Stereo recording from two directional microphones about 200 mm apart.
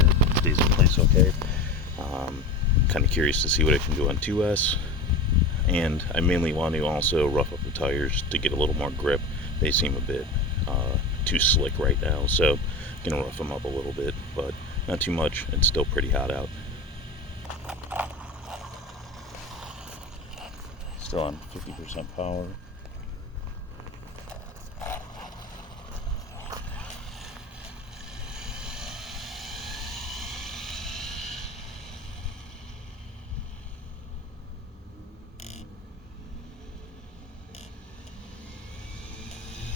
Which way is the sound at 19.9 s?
5° right (ahead or behind).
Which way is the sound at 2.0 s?
Centre (ahead or behind).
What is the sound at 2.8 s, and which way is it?
Speech, 5° left (ahead or behind).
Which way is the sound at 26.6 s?
5° left (ahead or behind).